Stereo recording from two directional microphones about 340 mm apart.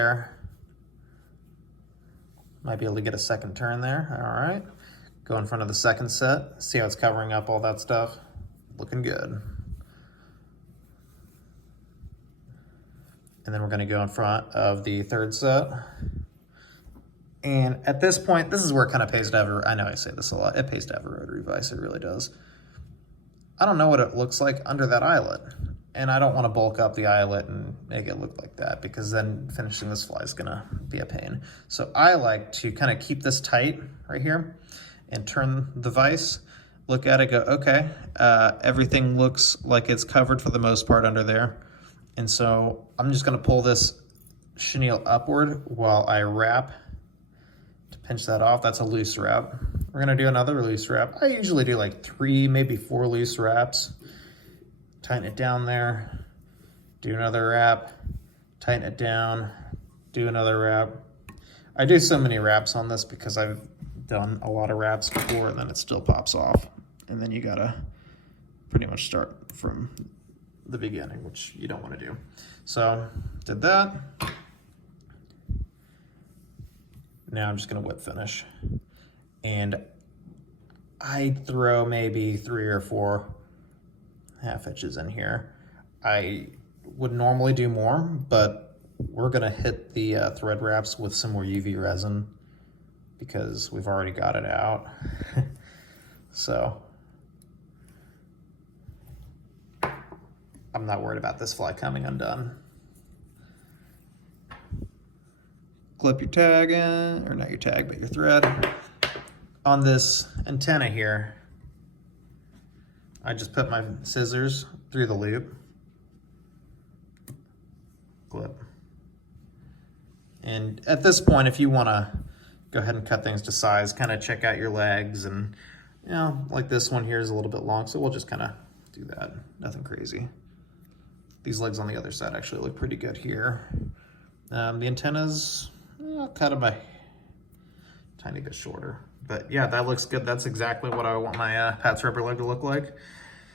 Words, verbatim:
there. Might be able to get a second turn there. All right. Go in front of the second set. See how it's covering up all that stuff. Looking good. And then we're going to go in front of the third set. And at this point, this is where it kind of pays to have a, I know I say this a lot, it pays to have a rotary vise, it really does. I don't know what it looks like under that eyelet. And I don't want to bulk up the eyelet and make it look like that, because then finishing this fly is going to be a pain. So I like to kind of keep this tight right here and turn the vise, look at it, go, okay, uh, everything looks like it's covered for the most part under there. And so I'm just going to pull this chenille upward while I wrap to pinch that off. That's a loose wrap. We're going to do another loose wrap. I usually do like three, maybe four loose wraps. Tighten it down there. Do another wrap. Tighten it down. Do another wrap. I do so many wraps on this because I've done a lot of wraps before, and then it still pops off. And then you got to pretty much start from the beginning, which you don't want to do. So did that. Now I'm just going to whip finish, and I throw maybe three or four half inches in here. I would normally do more, but we're going to hit the uh, thread wraps with some more U V resin because we've already got it out. So I'm not worried about this fly coming undone. Clip your tag in, or not your tag, but your thread. On this antenna here, I just put my scissors through the loop, clip. And at this point, if you want to go ahead and cut things to size, kind of check out your legs, and you know, like this one here is a little bit long, so we'll just kind of do that. Nothing crazy. These legs on the other side actually look pretty good here. Um, the antennas, I'll cut them a tiny bit shorter. But yeah, that looks good. That's exactly what I want my uh, Pat's rubber leg to look like.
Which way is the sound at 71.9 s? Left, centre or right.
Centre.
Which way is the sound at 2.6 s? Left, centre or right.
Centre.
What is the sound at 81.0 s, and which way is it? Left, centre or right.
Speech, centre.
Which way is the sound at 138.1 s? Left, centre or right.
Centre.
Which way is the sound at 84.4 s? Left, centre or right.
Centre.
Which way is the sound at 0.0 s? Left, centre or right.
Centre.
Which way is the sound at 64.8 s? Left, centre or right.
Centre.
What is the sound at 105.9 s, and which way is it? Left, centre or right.
Speech, centre.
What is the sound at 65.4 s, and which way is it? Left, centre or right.
Speech, right.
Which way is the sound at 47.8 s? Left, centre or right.
Centre.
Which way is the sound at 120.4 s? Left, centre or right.
Centre.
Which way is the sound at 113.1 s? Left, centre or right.
Centre.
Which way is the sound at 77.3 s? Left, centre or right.
Centre.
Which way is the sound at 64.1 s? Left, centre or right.
Centre.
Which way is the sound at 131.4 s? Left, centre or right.
Centre.